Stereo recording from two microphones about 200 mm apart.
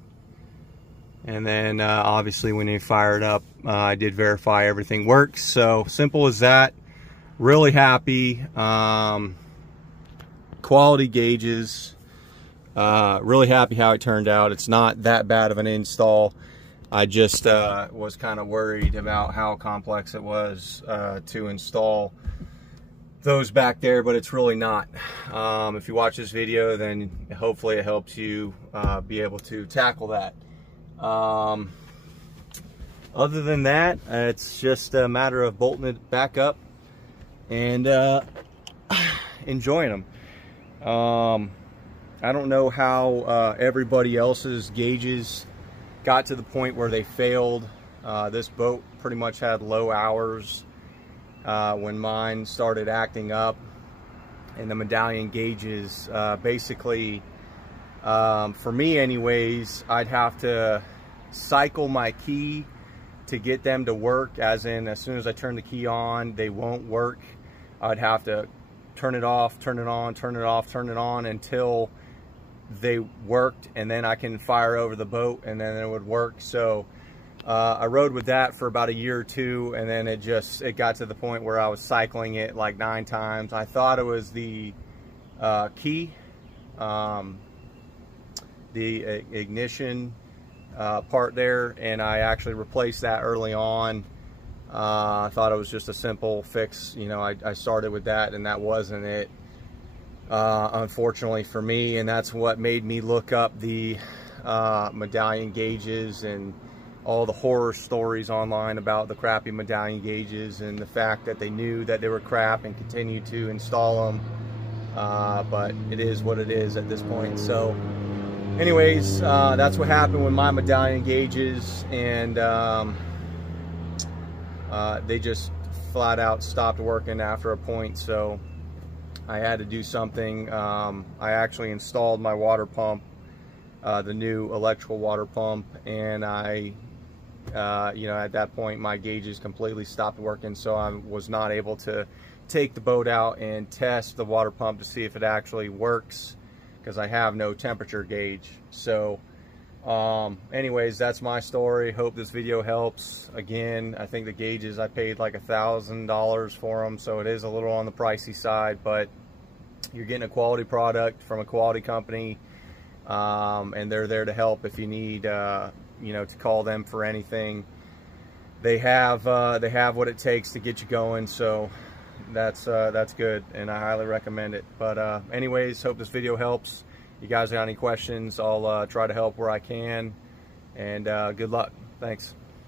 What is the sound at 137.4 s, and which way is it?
Speech, 15° right (ahead or behind).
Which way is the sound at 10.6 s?
15° right (ahead or behind).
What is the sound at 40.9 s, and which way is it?
Speech, 5° right (ahead or behind).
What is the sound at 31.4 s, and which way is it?
Speech, 15° right (ahead or behind).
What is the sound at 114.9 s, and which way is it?
Speech, 20° right (ahead or behind).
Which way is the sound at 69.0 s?
10° right (ahead or behind).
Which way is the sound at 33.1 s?
15° right (ahead or behind).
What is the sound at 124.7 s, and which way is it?
Speech, 20° right (ahead or behind).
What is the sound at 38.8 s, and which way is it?
Throat clearing, 25° right (ahead or behind).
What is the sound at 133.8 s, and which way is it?
Speech, 15° right (ahead or behind).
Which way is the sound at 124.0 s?
20° right (ahead or behind).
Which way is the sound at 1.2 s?
10° left (ahead or behind).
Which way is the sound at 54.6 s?
15° right (ahead or behind).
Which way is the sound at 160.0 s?
15° right (ahead or behind).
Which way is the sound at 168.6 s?
15° right (ahead or behind).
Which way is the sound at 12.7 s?
40° right (ahead or behind).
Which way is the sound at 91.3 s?
10° right (ahead or behind).